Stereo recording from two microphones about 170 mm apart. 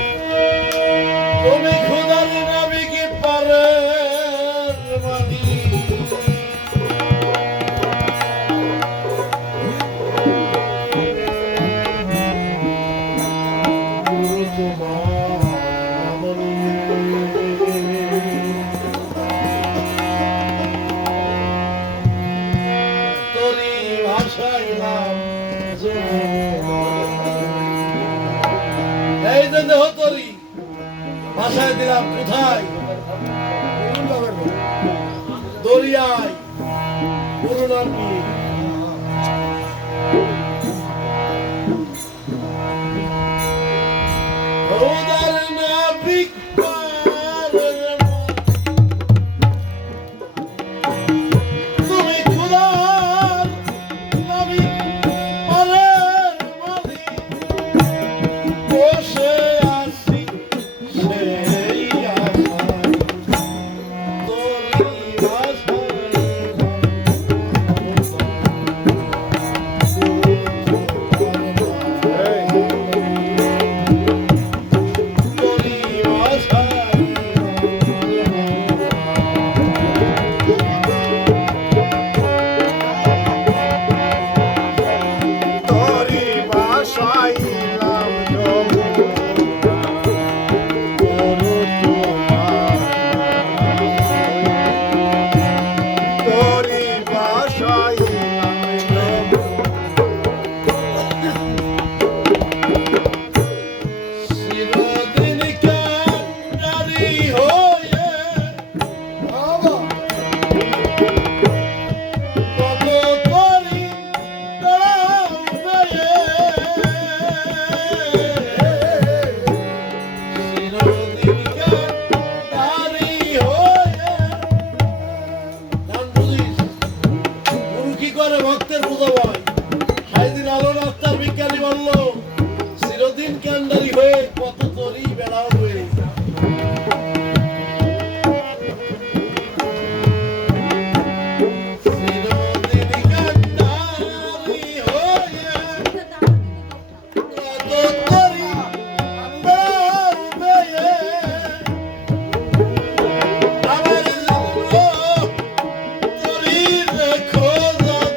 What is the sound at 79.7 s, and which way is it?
Music, 50° right (ahead or behind).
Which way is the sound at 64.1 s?
45° right (ahead or behind).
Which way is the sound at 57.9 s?
50° right (ahead or behind).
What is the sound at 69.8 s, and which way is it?
Music, 5° left (ahead or behind).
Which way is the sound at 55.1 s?
45° right (ahead or behind).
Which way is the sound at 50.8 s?
5° left (ahead or behind).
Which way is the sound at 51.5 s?
50° right (ahead or behind).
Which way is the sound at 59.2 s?
30° right (ahead or behind).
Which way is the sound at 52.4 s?
30° right (ahead or behind).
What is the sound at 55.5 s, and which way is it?
Music, 30° right (ahead or behind).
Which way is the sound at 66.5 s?
5° left (ahead or behind).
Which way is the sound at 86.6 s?
15° left (ahead or behind).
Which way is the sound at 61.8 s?
Centre (ahead or behind).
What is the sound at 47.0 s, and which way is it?
Music, 75° right (ahead or behind).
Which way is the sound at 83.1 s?
45° right (ahead or behind).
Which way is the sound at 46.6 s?
90° right.